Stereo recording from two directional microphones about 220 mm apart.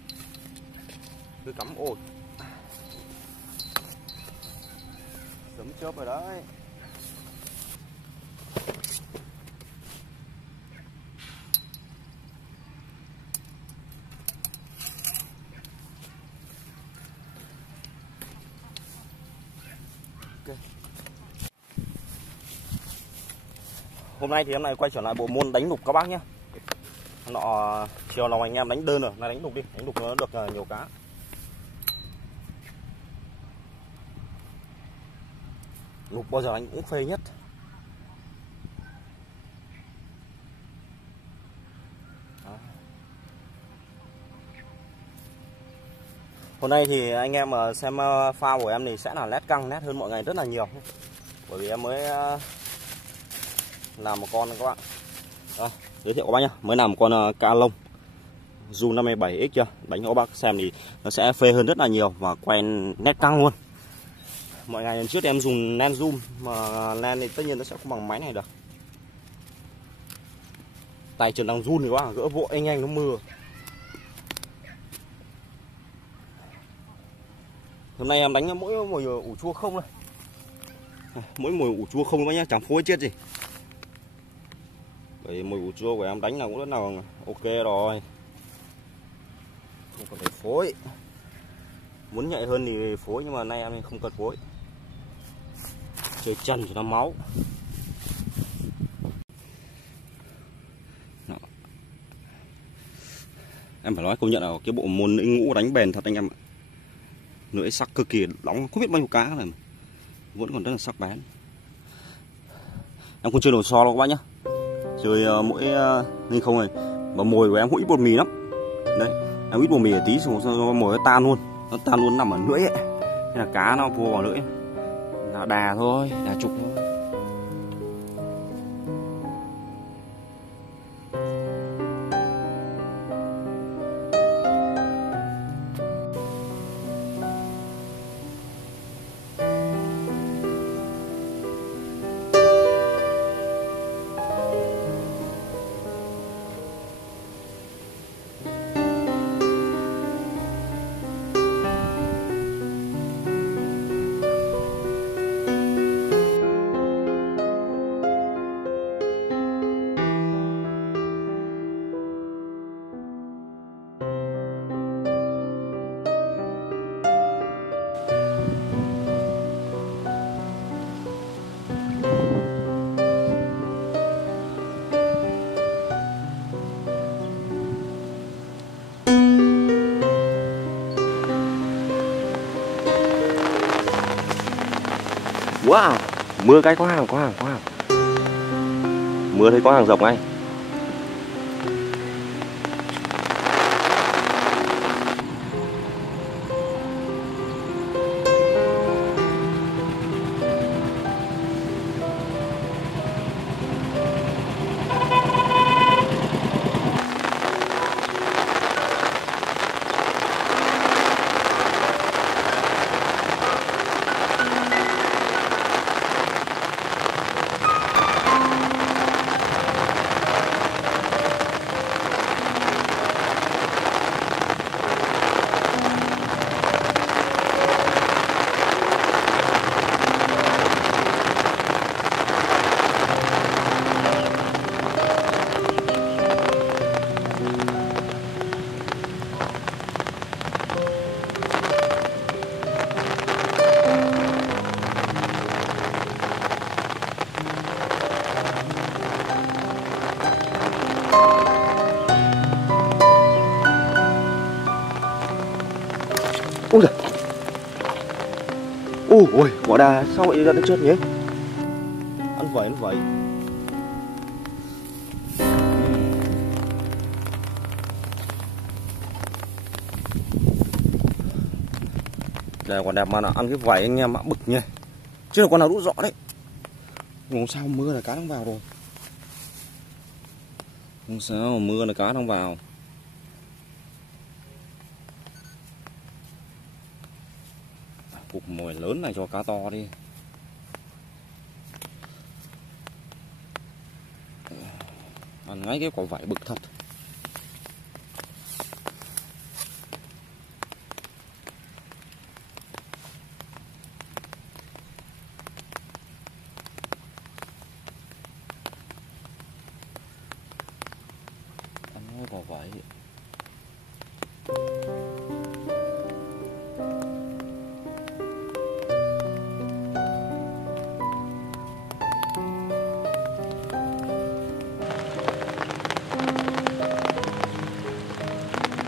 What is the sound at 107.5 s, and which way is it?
Speech, 40° left (ahead or behind).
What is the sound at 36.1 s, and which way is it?
Speech, 15° left (ahead or behind).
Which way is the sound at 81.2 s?
30° left (ahead or behind).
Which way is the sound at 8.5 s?
20° left (ahead or behind).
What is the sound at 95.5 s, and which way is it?
Shuffle, 10° left (ahead or behind).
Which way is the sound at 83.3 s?
10° left (ahead or behind).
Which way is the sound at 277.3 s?
25° left (ahead or behind).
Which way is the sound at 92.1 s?
15° left (ahead or behind).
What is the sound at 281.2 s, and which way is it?
Speech, 25° left (ahead or behind).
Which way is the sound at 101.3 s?
45° left (ahead or behind).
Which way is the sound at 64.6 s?
10° left (ahead or behind).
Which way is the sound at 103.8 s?
35° left (ahead or behind).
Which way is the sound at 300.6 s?
10° right (ahead or behind).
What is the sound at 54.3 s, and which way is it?
Speech, 20° left (ahead or behind).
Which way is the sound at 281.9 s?
30° left (ahead or behind).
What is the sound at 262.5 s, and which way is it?
Speech, 25° left (ahead or behind).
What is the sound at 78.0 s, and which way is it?
Speech, 25° left (ahead or behind).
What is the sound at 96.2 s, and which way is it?
A man's voice, 25° left (ahead or behind).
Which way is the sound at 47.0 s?
15° left (ahead or behind).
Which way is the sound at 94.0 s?
15° left (ahead or behind).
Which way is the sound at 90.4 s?
15° left (ahead or behind).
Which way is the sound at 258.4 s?
Centre (ahead or behind).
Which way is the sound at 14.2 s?
10° left (ahead or behind).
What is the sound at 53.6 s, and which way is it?
Bird, 20° left (ahead or behind).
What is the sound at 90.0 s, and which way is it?
Vehicle, centre (ahead or behind).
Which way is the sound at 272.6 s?
15° left (ahead or behind).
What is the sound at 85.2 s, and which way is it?
Speech, 25° left (ahead or behind).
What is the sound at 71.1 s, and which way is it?
Speech, 25° left (ahead or behind).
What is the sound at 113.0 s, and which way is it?
A man's voice, 25° left (ahead or behind).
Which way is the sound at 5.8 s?
15° right (ahead or behind).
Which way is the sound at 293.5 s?
5° right (ahead or behind).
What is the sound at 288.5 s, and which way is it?
Speech, 25° left (ahead or behind).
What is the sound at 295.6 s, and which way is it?
Speech, 25° left (ahead or behind).